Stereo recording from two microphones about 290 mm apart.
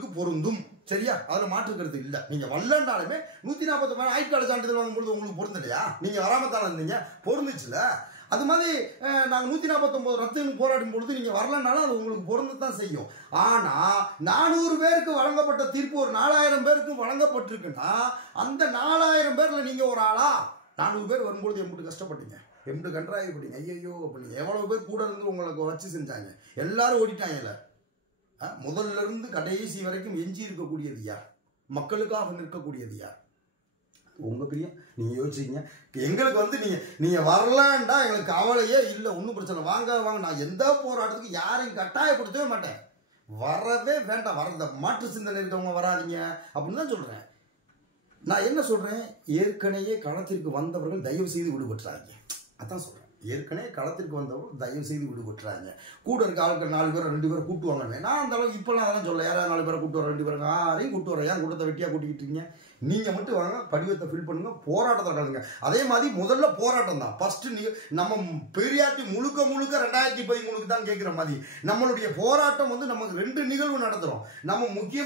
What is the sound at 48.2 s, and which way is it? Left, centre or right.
A man's voice, centre.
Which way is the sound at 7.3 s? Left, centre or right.
Centre.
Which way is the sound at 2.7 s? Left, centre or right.
Centre.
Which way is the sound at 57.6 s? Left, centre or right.
Centre.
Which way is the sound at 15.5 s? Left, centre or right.
Centre.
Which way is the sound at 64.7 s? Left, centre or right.
Centre.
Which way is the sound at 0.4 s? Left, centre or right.
Centre.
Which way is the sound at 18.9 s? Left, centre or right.
Centre.